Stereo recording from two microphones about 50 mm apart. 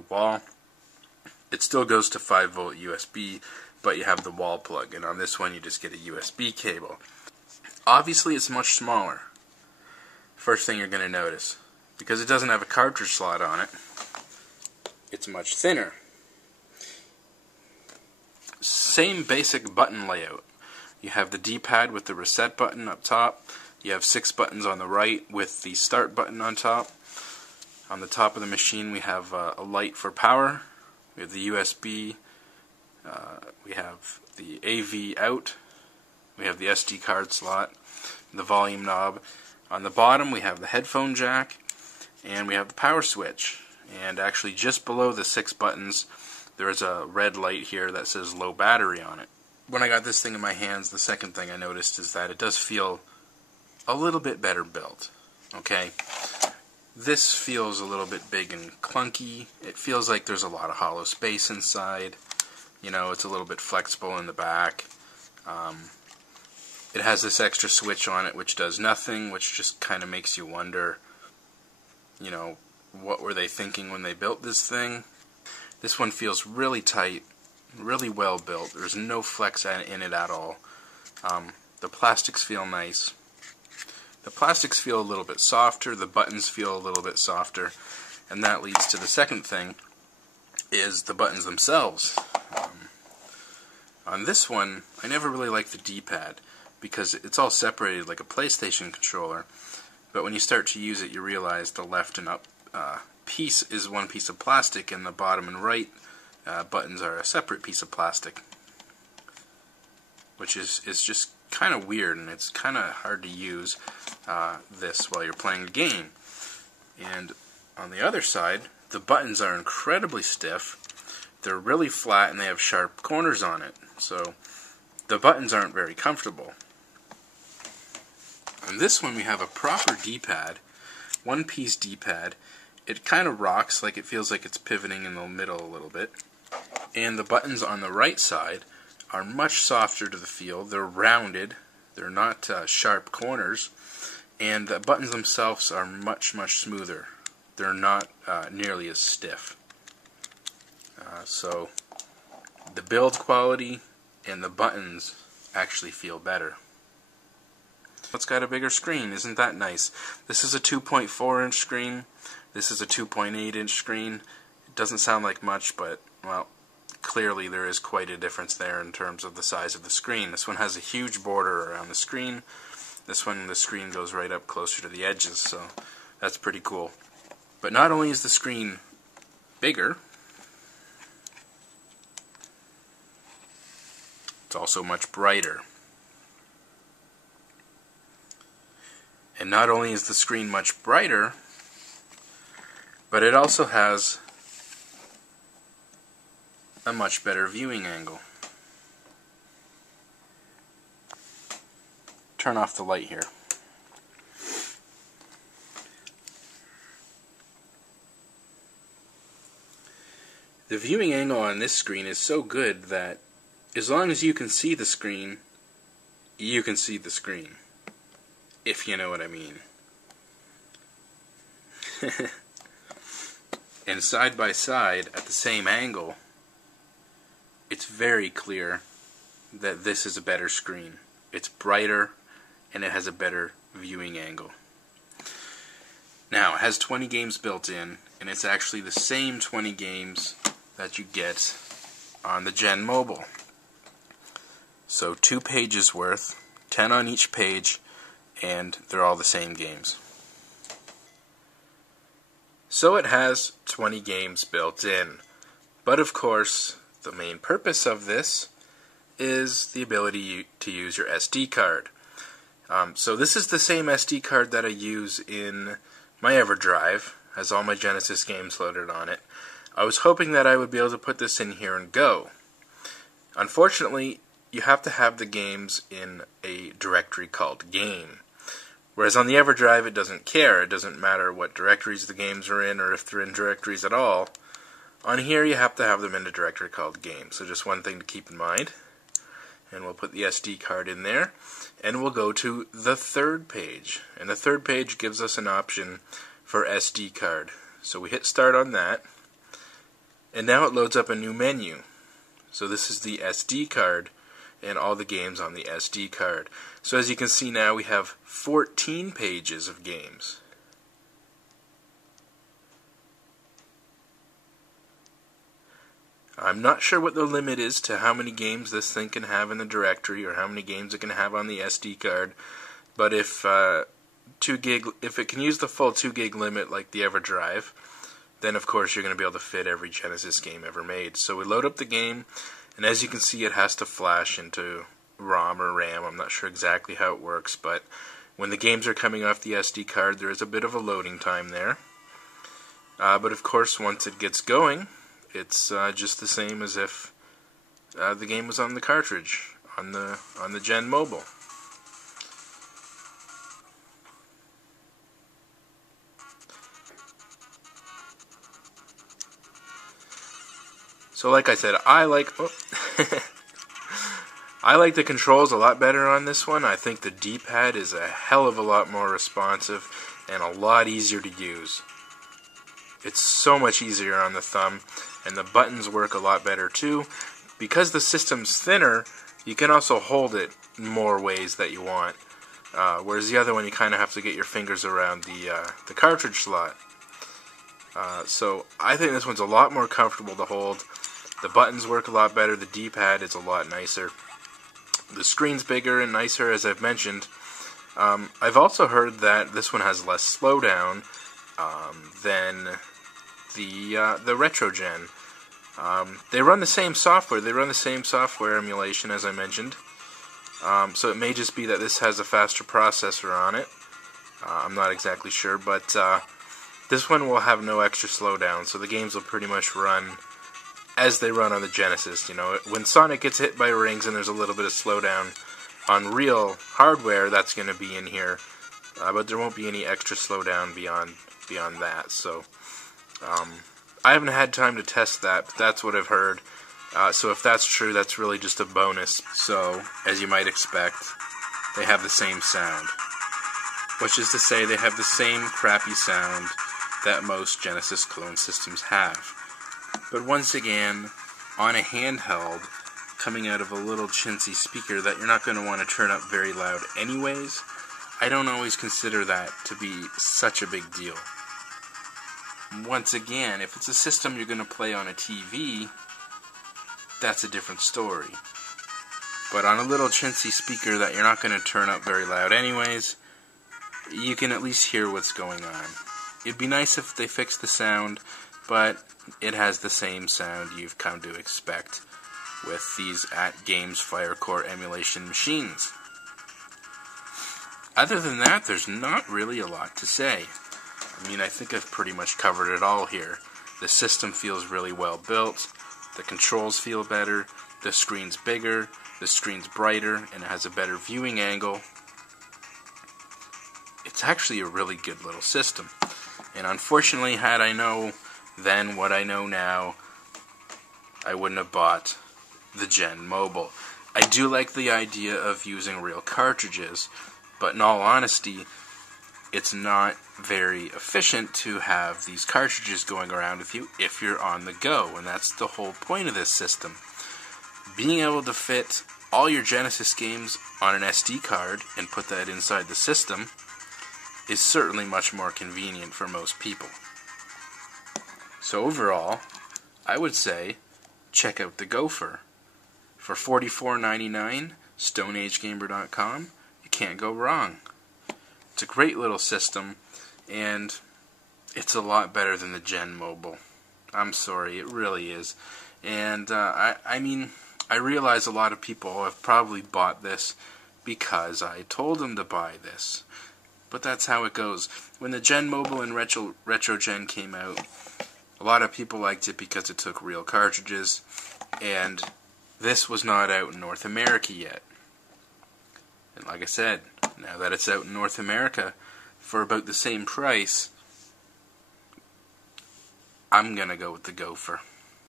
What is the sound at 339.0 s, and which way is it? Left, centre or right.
Speech, centre.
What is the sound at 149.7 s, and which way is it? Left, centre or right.
Computer keyboard, centre.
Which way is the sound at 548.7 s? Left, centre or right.
Centre.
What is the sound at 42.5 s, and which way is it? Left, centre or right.
Speech, left.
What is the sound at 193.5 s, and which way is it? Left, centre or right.
Speech, centre.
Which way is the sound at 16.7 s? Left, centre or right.
Centre.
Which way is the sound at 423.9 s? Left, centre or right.
Centre.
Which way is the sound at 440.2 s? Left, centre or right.
Centre.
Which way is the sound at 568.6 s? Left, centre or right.
Centre.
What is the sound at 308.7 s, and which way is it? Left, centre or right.
Speech, centre.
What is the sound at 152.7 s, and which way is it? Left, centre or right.
Speech, centre.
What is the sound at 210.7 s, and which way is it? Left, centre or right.
Speech, centre.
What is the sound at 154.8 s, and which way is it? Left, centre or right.
Speech, right.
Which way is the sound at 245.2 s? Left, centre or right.
Left.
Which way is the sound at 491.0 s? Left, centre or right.
Centre.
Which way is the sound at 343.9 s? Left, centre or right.
Left.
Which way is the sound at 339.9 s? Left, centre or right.
Centre.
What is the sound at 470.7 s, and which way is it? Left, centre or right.
Speech, centre.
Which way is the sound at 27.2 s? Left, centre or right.
Left.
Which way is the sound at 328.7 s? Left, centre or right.
Left.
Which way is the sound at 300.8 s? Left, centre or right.
Centre.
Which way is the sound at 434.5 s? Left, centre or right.
Centre.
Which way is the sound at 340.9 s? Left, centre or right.
Centre.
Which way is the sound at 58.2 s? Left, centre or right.
Left.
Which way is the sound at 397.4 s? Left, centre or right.
Centre.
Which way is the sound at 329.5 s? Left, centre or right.
Centre.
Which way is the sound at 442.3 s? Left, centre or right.
Centre.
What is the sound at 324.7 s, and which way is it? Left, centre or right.
Speech, centre.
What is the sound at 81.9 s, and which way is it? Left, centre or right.
Speech, left.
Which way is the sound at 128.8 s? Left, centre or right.
Centre.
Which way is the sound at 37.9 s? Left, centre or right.
Left.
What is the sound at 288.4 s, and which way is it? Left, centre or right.
Clicking, centre.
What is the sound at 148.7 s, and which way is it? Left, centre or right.
Speech, right.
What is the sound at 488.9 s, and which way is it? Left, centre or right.
Speech, left.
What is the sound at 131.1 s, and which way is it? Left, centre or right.
Speech, centre.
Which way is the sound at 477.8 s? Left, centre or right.
Left.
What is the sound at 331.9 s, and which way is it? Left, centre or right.
Speech, centre.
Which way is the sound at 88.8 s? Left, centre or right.
Left.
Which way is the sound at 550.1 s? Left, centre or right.
Centre.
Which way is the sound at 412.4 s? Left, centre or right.
Centre.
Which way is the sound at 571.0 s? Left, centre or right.
Left.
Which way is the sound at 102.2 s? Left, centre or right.
Left.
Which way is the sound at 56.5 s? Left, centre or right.
Left.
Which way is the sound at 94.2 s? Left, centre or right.
Left.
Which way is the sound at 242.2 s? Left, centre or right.
Left.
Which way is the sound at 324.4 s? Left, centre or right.
Centre.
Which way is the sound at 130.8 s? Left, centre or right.
Centre.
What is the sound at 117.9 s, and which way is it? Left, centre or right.
Speech, right.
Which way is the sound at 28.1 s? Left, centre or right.
Left.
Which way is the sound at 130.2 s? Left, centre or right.
Centre.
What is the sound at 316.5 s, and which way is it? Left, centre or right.
Speech, centre.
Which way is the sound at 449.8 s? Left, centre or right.
Centre.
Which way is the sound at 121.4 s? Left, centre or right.
Centre.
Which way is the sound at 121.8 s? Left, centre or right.
Right.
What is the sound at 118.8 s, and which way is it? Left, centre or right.
Speech, right.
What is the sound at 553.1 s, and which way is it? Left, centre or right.
Speech, centre.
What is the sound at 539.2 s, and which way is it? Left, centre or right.
Speech, centre.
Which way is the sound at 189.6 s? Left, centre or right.
Left.